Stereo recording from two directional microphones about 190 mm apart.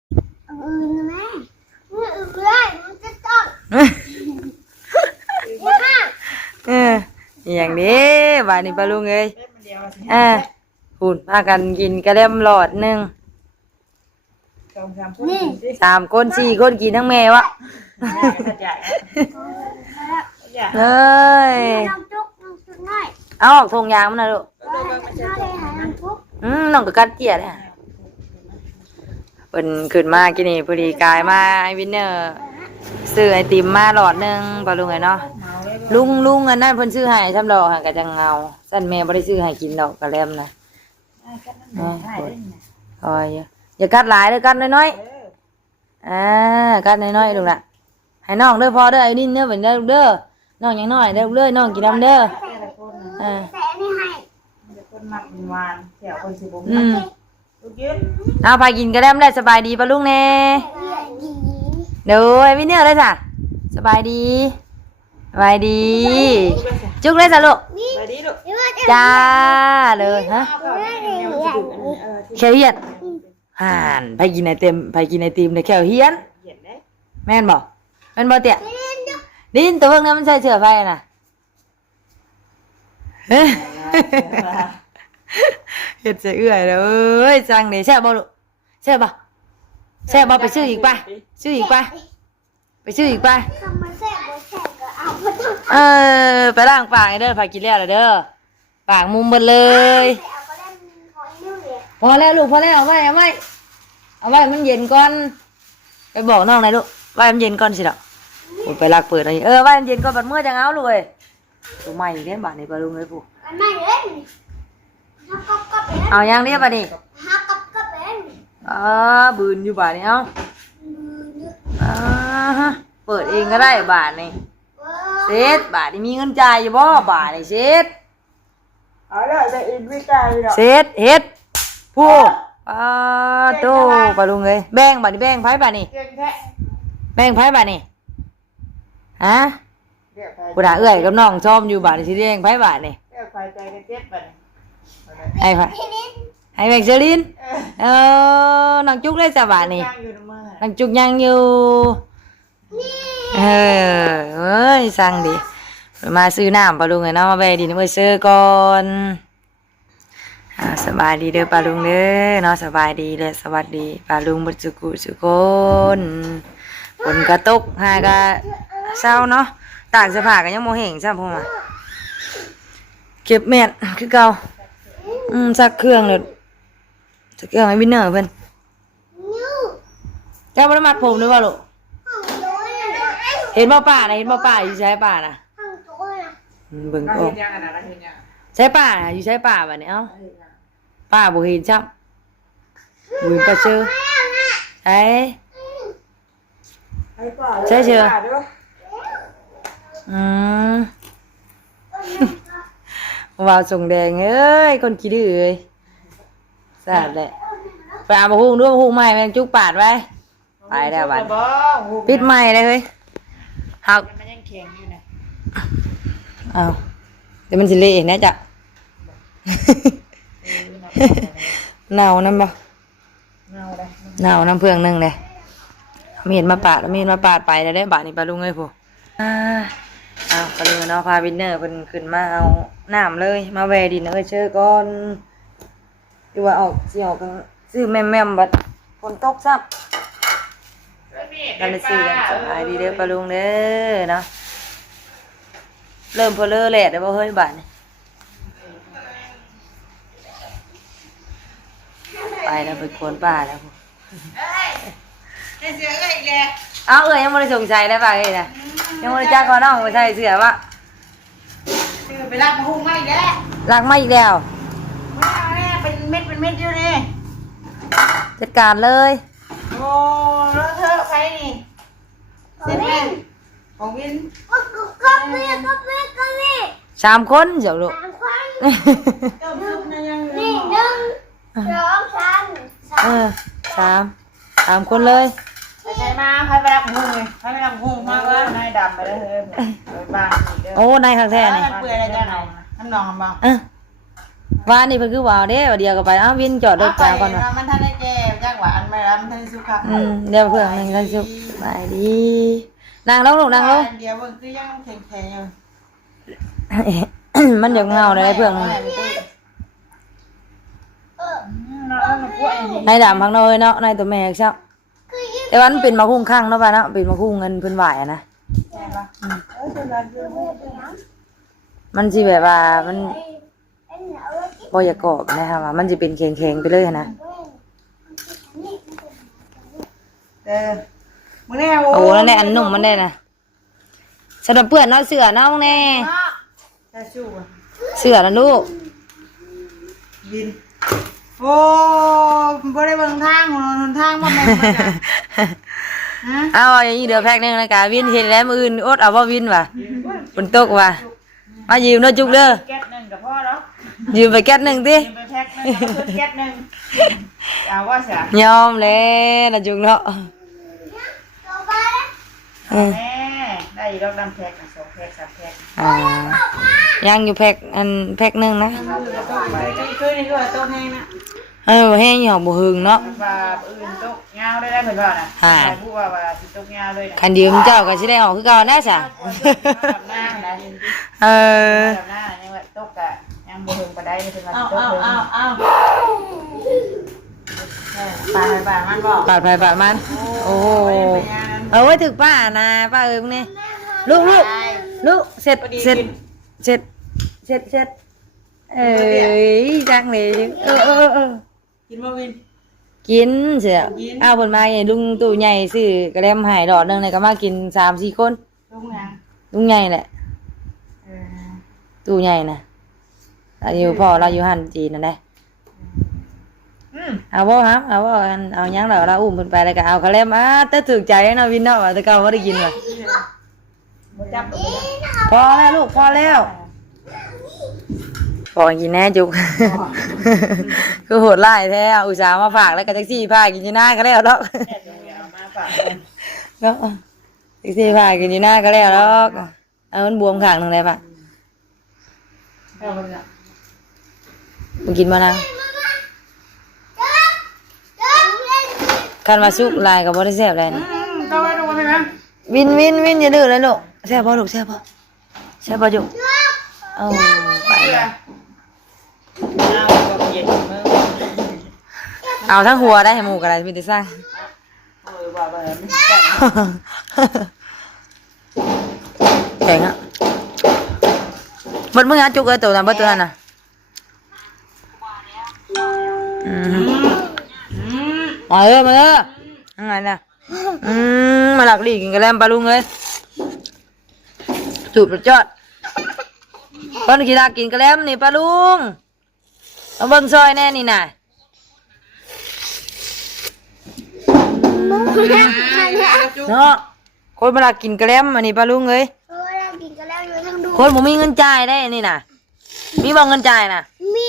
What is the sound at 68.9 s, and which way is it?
A child's voice, 5° right (ahead or behind).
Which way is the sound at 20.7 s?
15° right (ahead or behind).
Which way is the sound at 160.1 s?
20° left (ahead or behind).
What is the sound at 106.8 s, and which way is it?
Speech, 25° left (ahead or behind).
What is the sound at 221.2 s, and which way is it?
Speech, 40° left (ahead or behind).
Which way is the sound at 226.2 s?
40° left (ahead or behind).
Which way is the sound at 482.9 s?
25° left (ahead or behind).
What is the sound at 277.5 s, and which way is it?
A woman's voice, 25° right (ahead or behind).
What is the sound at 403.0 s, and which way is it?
Speech, 40° right (ahead or behind).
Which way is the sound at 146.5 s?
25° right (ahead or behind).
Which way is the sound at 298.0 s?
25° right (ahead or behind).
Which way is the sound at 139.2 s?
20° right (ahead or behind).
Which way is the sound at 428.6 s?
10° left (ahead or behind).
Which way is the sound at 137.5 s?
35° right (ahead or behind).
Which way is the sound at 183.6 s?
30° right (ahead or behind).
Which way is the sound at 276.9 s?
5° left (ahead or behind).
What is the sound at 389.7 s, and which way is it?
Speech, 35° right (ahead or behind).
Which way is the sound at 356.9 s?
40° left (ahead or behind).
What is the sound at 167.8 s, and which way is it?
Speech, 20° right (ahead or behind).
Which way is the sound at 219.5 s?
45° left (ahead or behind).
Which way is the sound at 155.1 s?
30° left (ahead or behind).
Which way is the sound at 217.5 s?
40° left (ahead or behind).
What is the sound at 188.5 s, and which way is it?
A woman's voice, 35° right (ahead or behind).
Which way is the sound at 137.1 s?
35° right (ahead or behind).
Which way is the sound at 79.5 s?
30° right (ahead or behind).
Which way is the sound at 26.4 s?
5° right (ahead or behind).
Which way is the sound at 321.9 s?
20° left (ahead or behind).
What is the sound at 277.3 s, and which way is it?
Speech, 10° right (ahead or behind).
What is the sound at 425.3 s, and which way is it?
Speech, 45° right (ahead or behind).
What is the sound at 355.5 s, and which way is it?
Speech, 40° left (ahead or behind).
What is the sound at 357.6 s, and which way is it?
Speech, 40° left (ahead or behind).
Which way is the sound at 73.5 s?
45° right (ahead or behind).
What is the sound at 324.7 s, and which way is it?
Speech, 15° left (ahead or behind).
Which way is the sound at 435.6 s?
40° left (ahead or behind).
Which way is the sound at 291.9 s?
20° right (ahead or behind).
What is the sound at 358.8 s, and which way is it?
Speech, 40° left (ahead or behind).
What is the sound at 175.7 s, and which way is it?
Speech, 40° left (ahead or behind).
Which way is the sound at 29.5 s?
Centre (ahead or behind).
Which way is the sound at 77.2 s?
45° right (ahead or behind).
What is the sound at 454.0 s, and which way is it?
A child's voice, 20° right (ahead or behind).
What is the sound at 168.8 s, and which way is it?
Speech, centre (ahead or behind).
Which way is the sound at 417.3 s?
35° right (ahead or behind).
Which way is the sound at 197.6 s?
40° right (ahead or behind).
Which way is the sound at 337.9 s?
35° left (ahead or behind).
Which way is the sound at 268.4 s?
15° left (ahead or behind).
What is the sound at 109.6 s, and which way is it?
A woman's voice, 10° left (ahead or behind).